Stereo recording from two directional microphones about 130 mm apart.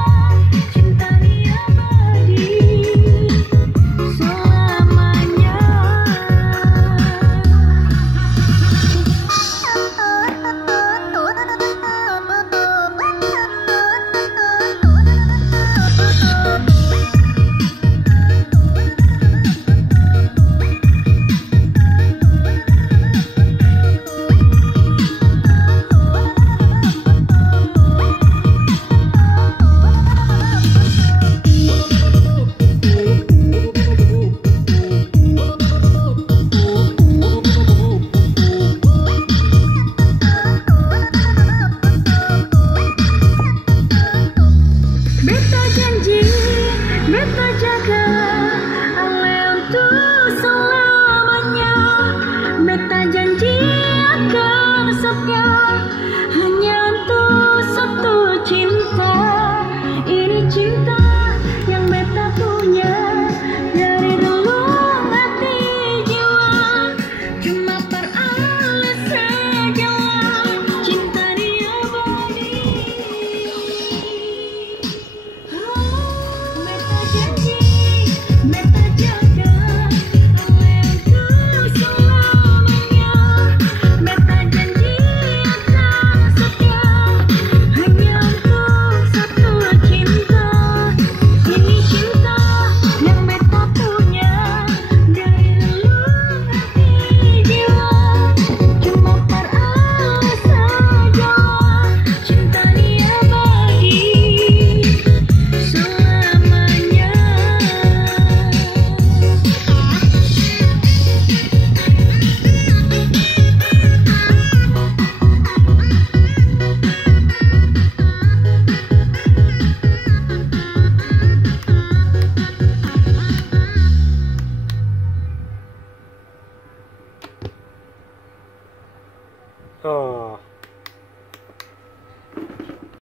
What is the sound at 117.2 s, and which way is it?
Music, 10° left (ahead or behind).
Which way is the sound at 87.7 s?
20° left (ahead or behind).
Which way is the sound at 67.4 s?
35° left (ahead or behind).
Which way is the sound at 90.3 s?
15° left (ahead or behind).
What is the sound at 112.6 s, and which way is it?
Music, 40° left (ahead or behind).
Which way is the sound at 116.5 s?
40° left (ahead or behind).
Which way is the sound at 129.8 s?
20° left (ahead or behind).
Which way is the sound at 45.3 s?
15° left (ahead or behind).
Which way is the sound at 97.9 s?
25° left (ahead or behind).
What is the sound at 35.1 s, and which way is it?
Music, 60° left (ahead or behind).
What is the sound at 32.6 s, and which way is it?
Music, 35° left (ahead or behind).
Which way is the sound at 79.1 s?
40° left (ahead or behind).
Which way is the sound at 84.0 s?
10° left (ahead or behind).